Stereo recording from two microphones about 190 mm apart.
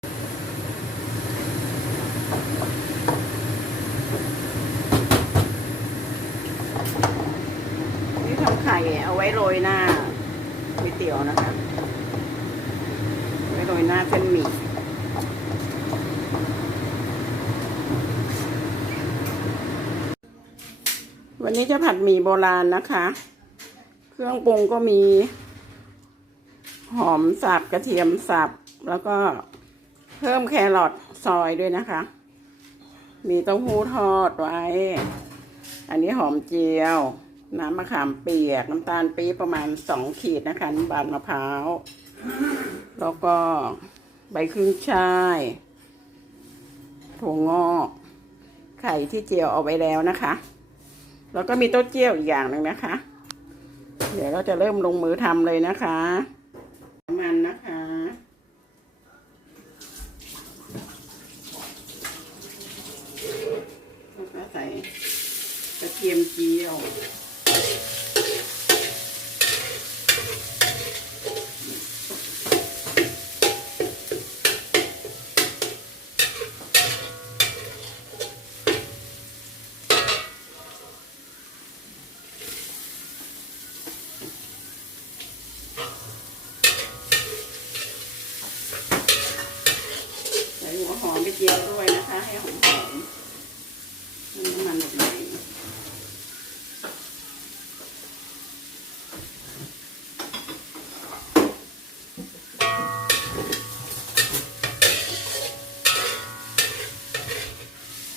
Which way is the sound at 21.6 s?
15° right (ahead or behind).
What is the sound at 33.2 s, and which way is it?
Speech, 10° right (ahead or behind).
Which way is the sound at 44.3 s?
5° right (ahead or behind).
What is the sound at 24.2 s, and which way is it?
Speech, 10° right (ahead or behind).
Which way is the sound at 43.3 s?
5° right (ahead or behind).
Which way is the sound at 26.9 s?
10° right (ahead or behind).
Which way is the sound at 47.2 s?
10° right (ahead or behind).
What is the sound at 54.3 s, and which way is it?
A woman's voice, 10° right (ahead or behind).